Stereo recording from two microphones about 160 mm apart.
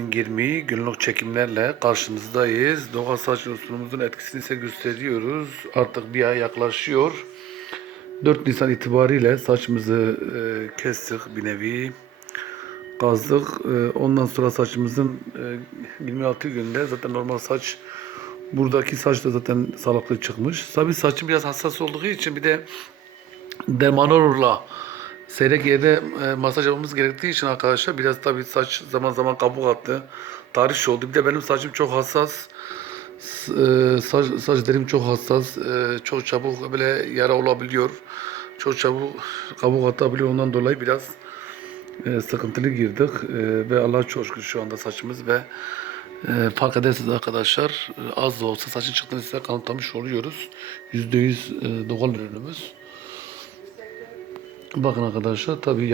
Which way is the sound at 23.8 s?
10° right (ahead or behind).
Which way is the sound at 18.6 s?
15° right (ahead or behind).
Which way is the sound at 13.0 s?
20° right (ahead or behind).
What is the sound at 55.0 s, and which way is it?
Speech, 10° right (ahead or behind).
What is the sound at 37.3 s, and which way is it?
Speech, 20° right (ahead or behind).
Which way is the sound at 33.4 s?
15° right (ahead or behind).